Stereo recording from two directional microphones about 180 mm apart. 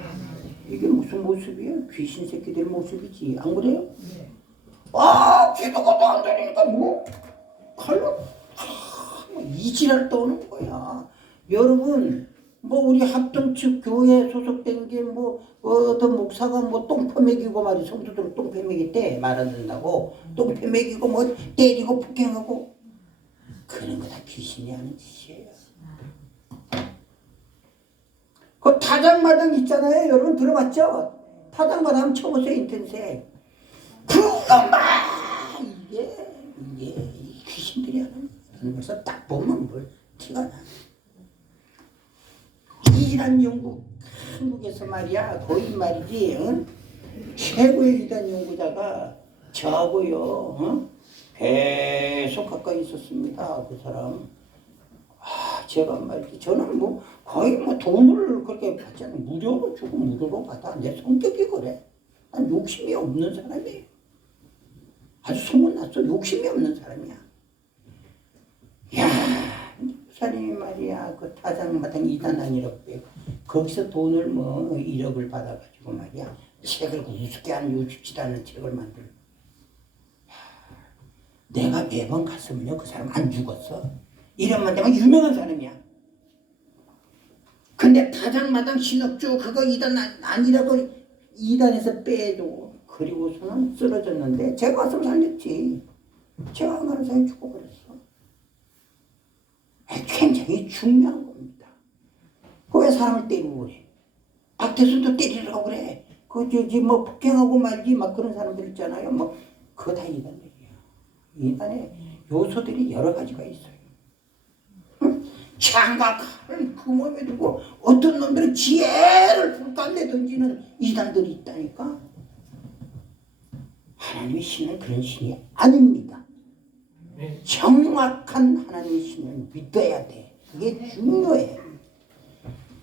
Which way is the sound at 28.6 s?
20° right (ahead or behind).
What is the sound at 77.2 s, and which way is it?
Speech, 20° right (ahead or behind).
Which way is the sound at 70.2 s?
20° right (ahead or behind).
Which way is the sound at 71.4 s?
20° right (ahead or behind).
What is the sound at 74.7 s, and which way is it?
Speech, 20° right (ahead or behind).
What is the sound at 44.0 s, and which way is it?
Filing, 20° right (ahead or behind).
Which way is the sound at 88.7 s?
20° right (ahead or behind).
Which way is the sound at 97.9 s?
20° right (ahead or behind).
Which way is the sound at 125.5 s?
20° right (ahead or behind).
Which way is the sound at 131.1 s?
20° right (ahead or behind).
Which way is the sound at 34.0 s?
20° right (ahead or behind).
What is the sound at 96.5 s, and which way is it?
Speech, 20° right (ahead or behind).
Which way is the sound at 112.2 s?
20° right (ahead or behind).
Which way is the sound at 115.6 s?
20° right (ahead or behind).